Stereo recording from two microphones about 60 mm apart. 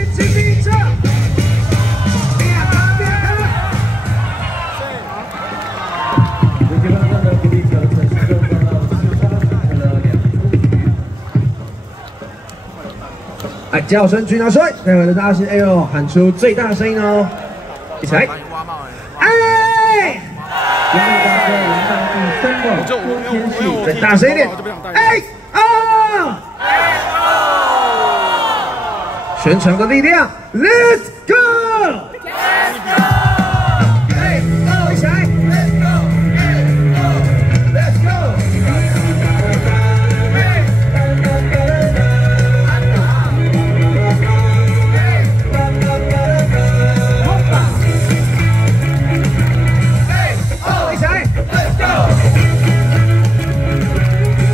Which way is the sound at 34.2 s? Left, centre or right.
Centre.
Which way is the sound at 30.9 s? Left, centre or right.
Centre.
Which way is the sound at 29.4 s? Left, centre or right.
Centre.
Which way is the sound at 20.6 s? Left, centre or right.
Right.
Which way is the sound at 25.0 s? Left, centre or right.
Centre.